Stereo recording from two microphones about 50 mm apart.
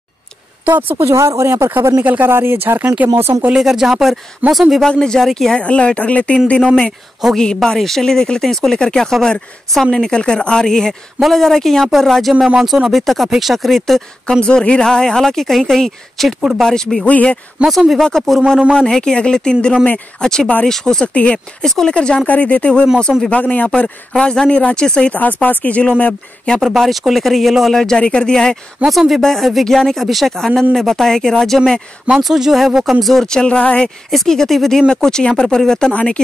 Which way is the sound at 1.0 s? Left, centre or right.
Right.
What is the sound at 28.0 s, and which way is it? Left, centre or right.
Speech, centre.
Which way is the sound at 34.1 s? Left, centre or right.
Centre.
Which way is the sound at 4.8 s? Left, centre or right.
Centre.